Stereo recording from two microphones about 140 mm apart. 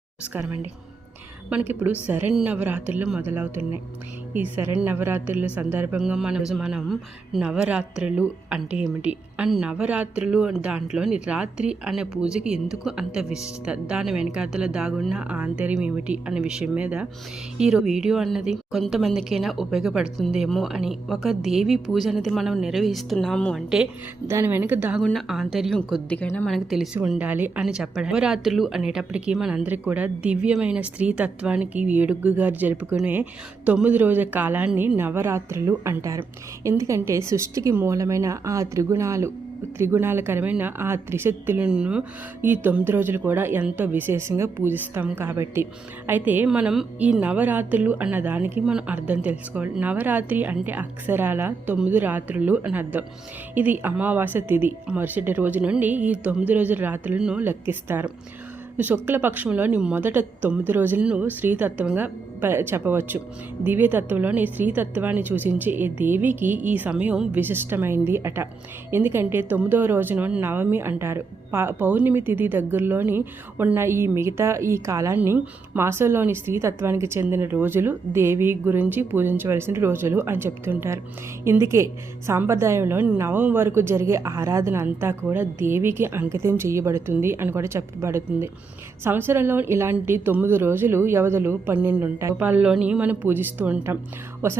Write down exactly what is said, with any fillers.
నమస్కారం అండి. మనకిప్పుడు శరన్నవరాత్రులు మొదలవుతున్నాయి. ఈ శరన్నవరాత్రుల సందర్భంగా మన రోజు మనం నవరాత్రులు అంటే ఏమిటి, ఆ నవరాత్రులు దాంట్లోని రాత్రి అనే పూజకి ఎందుకు అంత విశిష్టత, దాని వెనకాతల దాగున్న ఆంతర్యం ఏమిటి అనే విషయం మీద ఈరోజు వీడియో అన్నది కొంతమందికైనా ఉపయోగపడుతుందేమో అని. ఒక దేవి పూజ అనేది మనం నిర్వహిస్తున్నాము అంటే దాని వెనక దాగున్న ఆంతర్యం కొద్దిగైనా మనకు తెలిసి ఉండాలి అని చెప్పడం. నవరాత్రులు అనేటప్పటికీ మనందరికీ కూడా దివ్యమైన స్త్రీతత్వానికి వేడుకగా జరుపుకునే తొమ్మిది రోజుల కాలాన్ని నవరాత్రులు అంటారు. ఎందుకంటే సృష్టికి మూలమైన ఆ త్రిగుణాలు త్రిగుణాలకరమైన ఆ త్రిశక్తులను ఈ తొమ్మిది రోజులు కూడా ఎంతో విశేషంగా పూజిస్తాం కాబట్టి. అయితే మనం ఈ నవరాత్రులు అన్న దానికి మనం అర్థం తెలుసుకోవాలి. నవరాత్రి అంటే అక్షరాల తొమ్మిది రాత్రులు అని అర్థం. ఇది అమావాస్య తిథి మరుసటి రోజు నుండి ఈ తొమ్మిది రోజుల రాత్రులను లెక్కిస్తారు. శుక్లపక్షంలోని మొదట తొమ్మిది రోజులను శ్రీతత్వంగా చెప్పవచ్చు. దివ్యతత్వంలోని శ్రీతత్వాన్ని సూచించే ఈ దేవికి ఈ సమయం విశిష్టమైంది అట. ఎందుకంటే తొమ్మిదవ రోజును నవమి అంటారు. పౌర్ణమి తిథి దగ్గరలోని ఉన్న ఈ మిగతా ఈ కాలాన్ని మాసంలోని స్త్రీతత్వానికి చెందిన రోజులు, దేవి గురించి పూజించవలసిన రోజులు అని చెప్తుంటారు. ఇందుకే సాంప్రదాయంలో నవం వరకు జరిగే ఆరాధన అంతా కూడా దేవికి అంకితం చేయబడుతుంది అని కూడా చెప్పబడుతుంది. సంవత్సరంలో ఇలాంటి తొమ్మిది రోజులు వ్యవధులు పన్నెండు ఉంటాయి. రూపాల్లోని మనం పూజిస్తూ ఉంటాం.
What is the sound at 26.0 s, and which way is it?
A woman's voice, 10° left (ahead or behind).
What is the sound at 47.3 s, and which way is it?
Speech, 10° right (ahead or behind).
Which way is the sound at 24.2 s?
15° right (ahead or behind).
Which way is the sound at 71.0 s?
15° right (ahead or behind).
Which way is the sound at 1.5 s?
10° right (ahead or behind).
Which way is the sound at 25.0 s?
Centre (ahead or behind).